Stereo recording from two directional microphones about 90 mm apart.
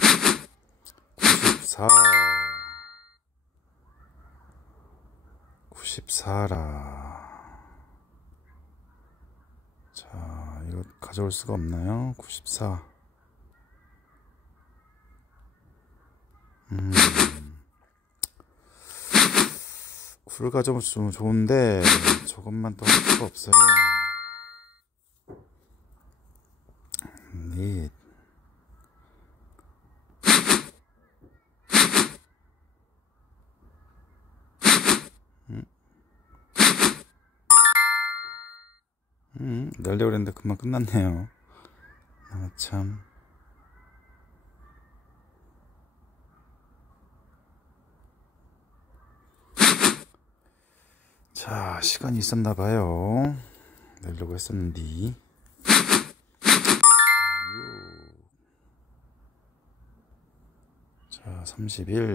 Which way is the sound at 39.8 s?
25° left (ahead or behind).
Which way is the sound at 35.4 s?
15° left (ahead or behind).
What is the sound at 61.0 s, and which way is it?
Speech, 15° left (ahead or behind).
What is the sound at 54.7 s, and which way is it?
Speech, 40° left (ahead or behind).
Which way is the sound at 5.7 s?
25° left (ahead or behind).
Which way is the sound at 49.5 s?
5° left (ahead or behind).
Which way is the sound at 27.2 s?
20° left (ahead or behind).